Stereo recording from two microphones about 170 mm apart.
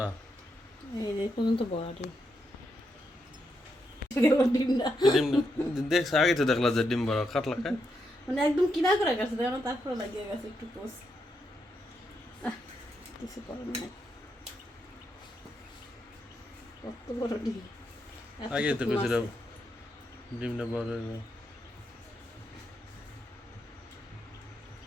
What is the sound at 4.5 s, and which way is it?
Speech, 25° left (ahead or behind).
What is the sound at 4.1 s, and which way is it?
A woman's voice, 15° left (ahead or behind).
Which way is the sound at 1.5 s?
30° left (ahead or behind).